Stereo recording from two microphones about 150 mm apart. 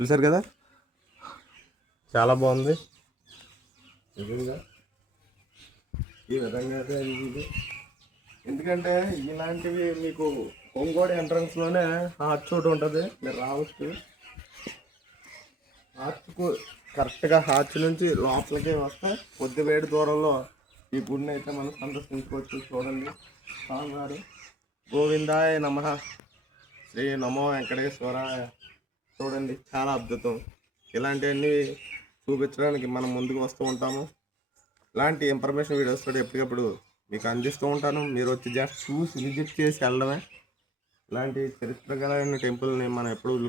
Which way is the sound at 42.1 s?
15° left (ahead or behind).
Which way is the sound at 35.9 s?
35° left (ahead or behind).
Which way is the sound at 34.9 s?
10° left (ahead or behind).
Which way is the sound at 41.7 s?
30° left (ahead or behind).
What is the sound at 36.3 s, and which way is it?
Speech, 10° left (ahead or behind).